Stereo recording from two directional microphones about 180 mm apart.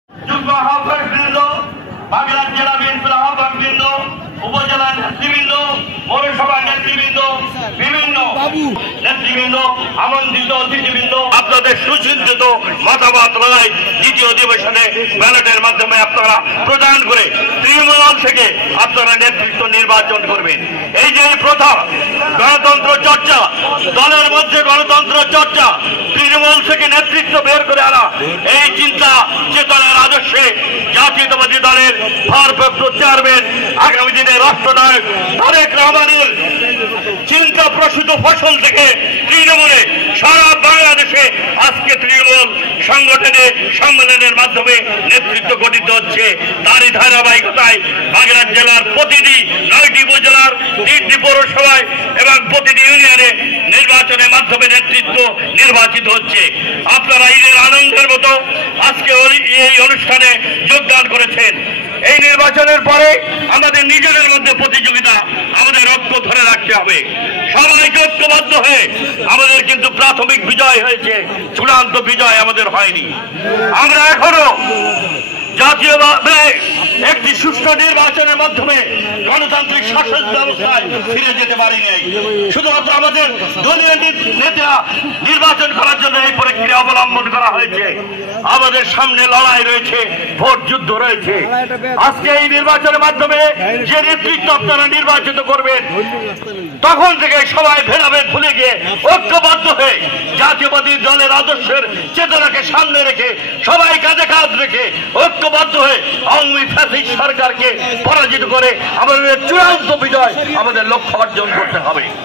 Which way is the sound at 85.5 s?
10° left (ahead or behind).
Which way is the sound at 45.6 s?
55° right (ahead or behind).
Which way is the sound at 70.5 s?
30° right (ahead or behind).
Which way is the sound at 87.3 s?
5° right (ahead or behind).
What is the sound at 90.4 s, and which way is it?
A man's voice, 20° right (ahead or behind).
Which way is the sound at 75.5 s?
Centre (ahead or behind).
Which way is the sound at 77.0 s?
15° left (ahead or behind).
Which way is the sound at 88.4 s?
20° right (ahead or behind).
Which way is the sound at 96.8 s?
15° right (ahead or behind).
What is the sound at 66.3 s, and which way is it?
A man's voice, 65° right (ahead or behind).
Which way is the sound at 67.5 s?
55° right (ahead or behind).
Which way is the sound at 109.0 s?
20° right (ahead or behind).